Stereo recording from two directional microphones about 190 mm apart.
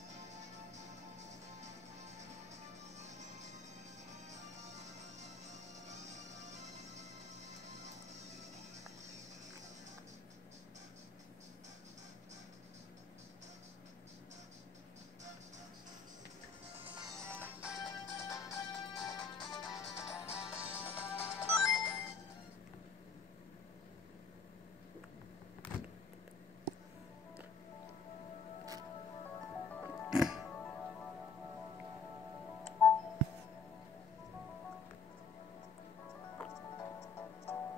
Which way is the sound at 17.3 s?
10° left (ahead or behind).